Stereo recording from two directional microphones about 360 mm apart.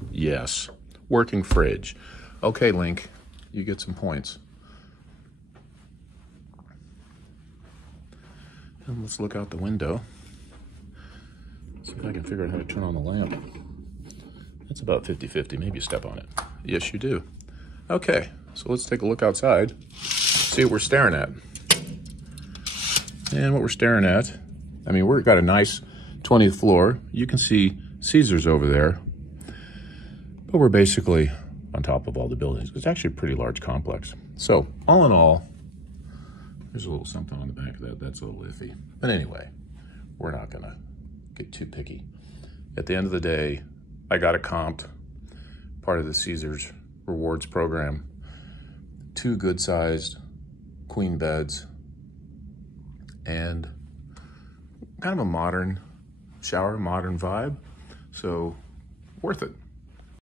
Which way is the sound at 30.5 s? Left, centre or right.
Centre.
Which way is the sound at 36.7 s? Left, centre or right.
Centre.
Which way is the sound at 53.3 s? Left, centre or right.
Centre.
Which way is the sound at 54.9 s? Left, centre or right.
Centre.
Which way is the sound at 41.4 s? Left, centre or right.
Centre.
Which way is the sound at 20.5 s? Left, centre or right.
Centre.